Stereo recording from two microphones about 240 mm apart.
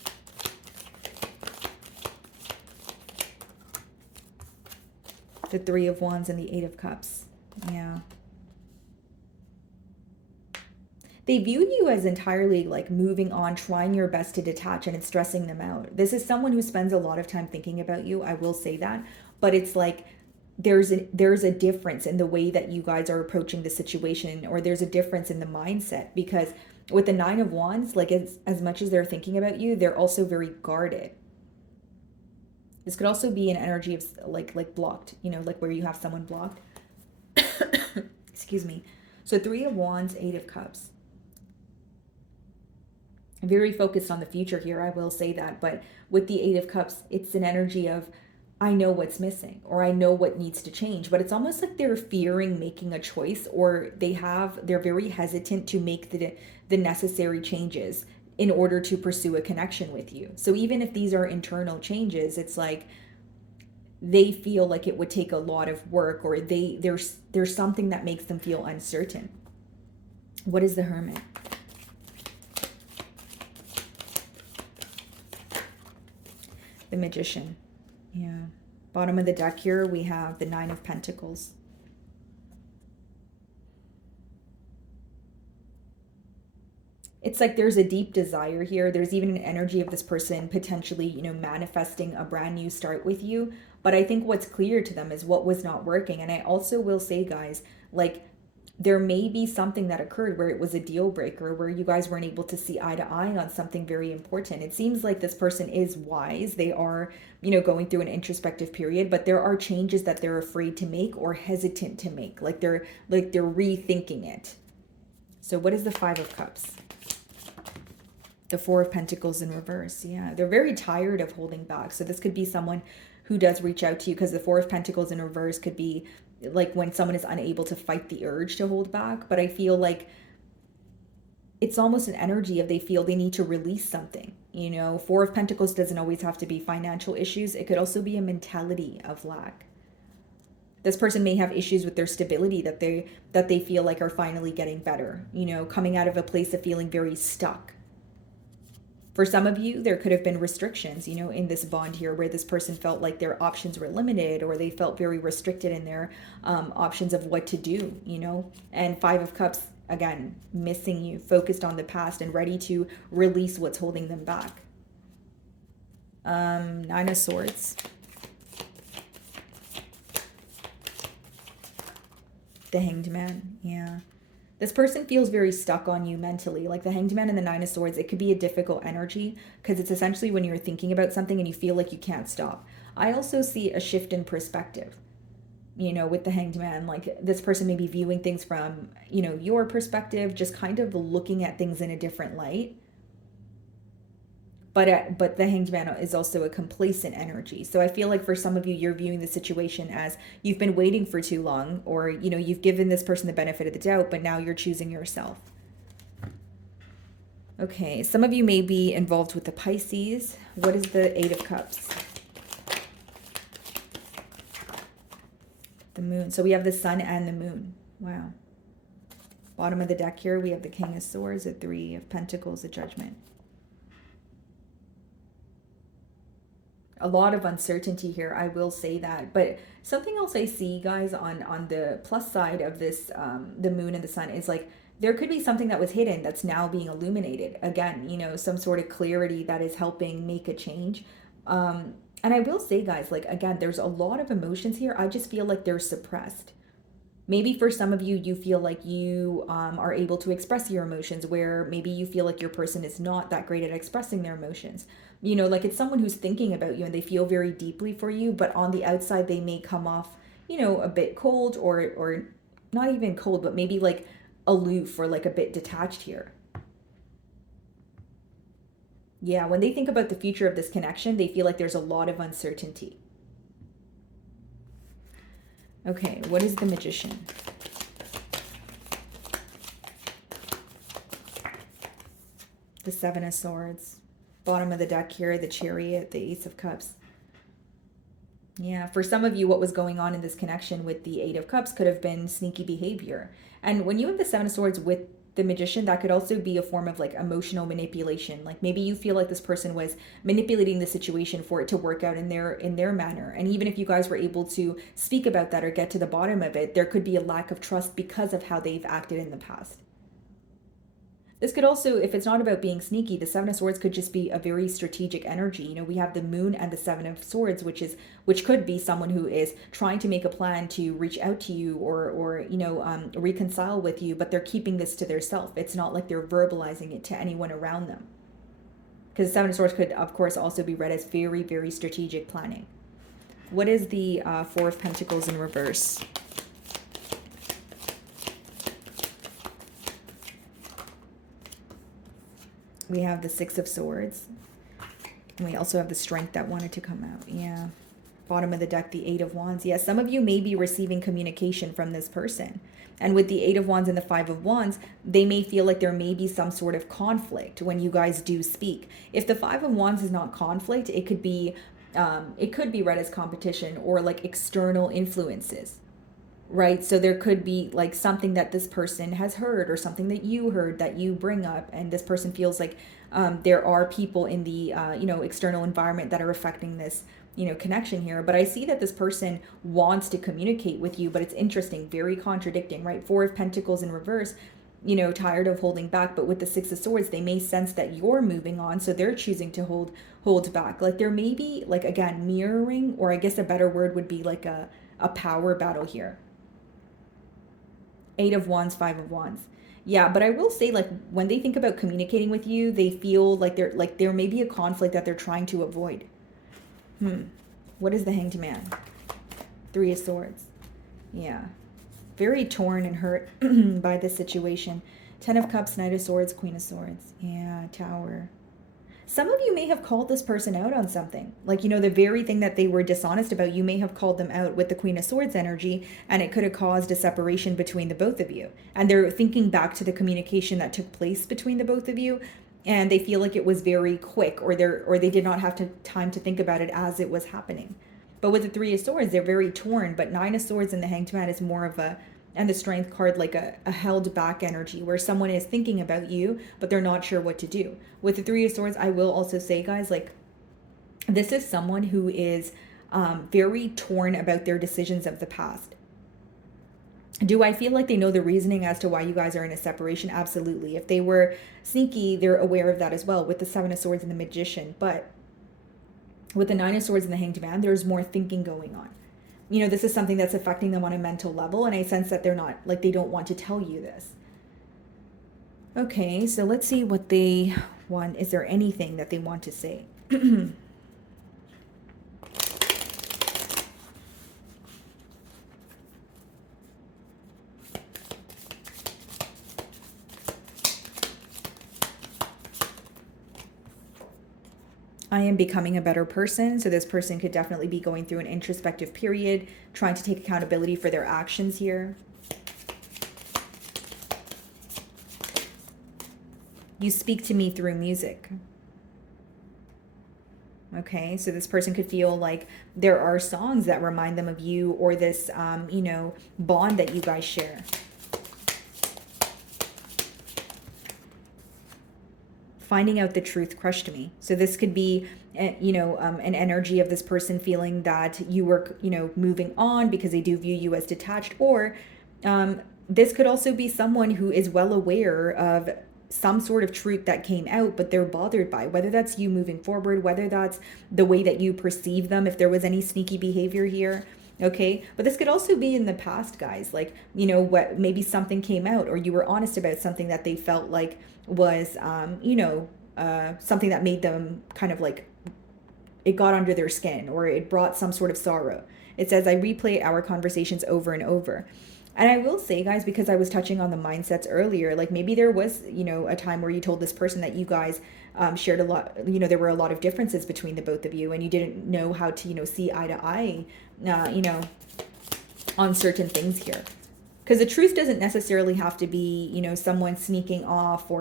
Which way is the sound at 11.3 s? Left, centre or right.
Right.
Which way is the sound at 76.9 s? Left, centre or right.
Right.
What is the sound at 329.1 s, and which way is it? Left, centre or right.
Speech, right.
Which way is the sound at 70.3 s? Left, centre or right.
Right.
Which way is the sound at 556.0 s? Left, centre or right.
Right.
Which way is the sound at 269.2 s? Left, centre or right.
Right.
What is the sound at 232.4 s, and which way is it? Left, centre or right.
Speech, right.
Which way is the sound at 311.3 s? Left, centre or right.
Right.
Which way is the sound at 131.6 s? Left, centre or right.
Right.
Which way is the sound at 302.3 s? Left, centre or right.
Right.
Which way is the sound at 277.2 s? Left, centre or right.
Right.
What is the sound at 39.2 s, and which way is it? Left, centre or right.
Speech, right.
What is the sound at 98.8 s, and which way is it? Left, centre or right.
Speech, right.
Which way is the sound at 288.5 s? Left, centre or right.
Right.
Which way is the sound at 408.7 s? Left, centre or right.
Right.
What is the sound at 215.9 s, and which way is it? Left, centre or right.
Speech, right.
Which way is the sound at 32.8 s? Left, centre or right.
Right.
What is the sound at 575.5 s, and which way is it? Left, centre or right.
A woman's voice, right.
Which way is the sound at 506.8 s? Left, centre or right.
Right.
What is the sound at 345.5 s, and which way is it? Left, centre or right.
Speech, right.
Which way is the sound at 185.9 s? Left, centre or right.
Right.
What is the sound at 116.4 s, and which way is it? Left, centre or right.
Shuffling cards, right.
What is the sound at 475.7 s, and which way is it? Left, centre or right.
A woman's voice, right.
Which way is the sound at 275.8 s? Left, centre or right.
Right.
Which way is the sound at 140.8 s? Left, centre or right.
Right.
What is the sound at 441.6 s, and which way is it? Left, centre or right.
A woman's voice, right.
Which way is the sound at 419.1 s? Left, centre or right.
Right.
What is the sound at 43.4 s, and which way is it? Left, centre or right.
Speech, right.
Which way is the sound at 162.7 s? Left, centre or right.
Right.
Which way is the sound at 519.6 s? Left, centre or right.
Right.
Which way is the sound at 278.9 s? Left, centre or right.
Right.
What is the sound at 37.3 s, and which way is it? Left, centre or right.
Cough, right.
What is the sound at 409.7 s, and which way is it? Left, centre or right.
A woman's voice, right.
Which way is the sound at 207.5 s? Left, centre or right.
Right.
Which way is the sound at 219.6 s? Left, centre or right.
Right.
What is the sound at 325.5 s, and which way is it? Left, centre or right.
Speech, right.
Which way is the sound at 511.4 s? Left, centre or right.
Right.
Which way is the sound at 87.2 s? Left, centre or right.
Right.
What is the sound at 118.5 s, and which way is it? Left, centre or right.
Speech, right.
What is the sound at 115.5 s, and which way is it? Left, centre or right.
Speech, right.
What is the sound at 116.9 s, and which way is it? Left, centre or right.
Shuffling cards, right.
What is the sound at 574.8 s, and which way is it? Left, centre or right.
Shuffling cards, right.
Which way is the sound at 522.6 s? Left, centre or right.
Right.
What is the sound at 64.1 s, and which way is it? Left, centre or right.
Speech, right.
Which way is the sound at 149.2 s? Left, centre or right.
Right.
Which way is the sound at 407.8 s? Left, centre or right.
Right.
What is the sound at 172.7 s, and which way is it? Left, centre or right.
Speech, right.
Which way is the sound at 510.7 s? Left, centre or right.
Right.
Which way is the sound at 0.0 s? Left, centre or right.
Right.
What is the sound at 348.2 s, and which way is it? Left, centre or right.
Speech, right.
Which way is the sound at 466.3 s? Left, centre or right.
Right.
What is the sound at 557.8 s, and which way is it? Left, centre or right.
A woman's voice, right.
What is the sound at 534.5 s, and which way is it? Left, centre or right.
Speech, right.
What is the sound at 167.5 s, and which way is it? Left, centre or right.
Shuffling cards, right.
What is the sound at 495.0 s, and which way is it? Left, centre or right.
Speech, right.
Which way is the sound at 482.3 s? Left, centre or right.
Right.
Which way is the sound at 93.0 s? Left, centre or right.
Right.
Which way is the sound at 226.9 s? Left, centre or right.
Right.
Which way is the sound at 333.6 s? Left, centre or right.
Right.